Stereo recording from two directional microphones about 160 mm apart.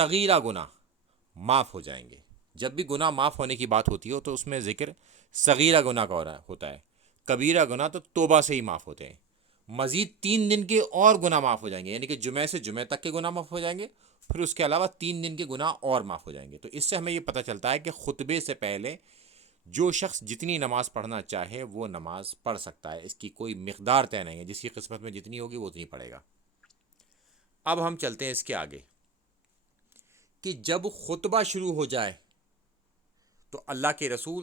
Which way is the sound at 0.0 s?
40° right (ahead or behind).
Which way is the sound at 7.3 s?
50° right (ahead or behind).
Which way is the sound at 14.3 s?
45° right (ahead or behind).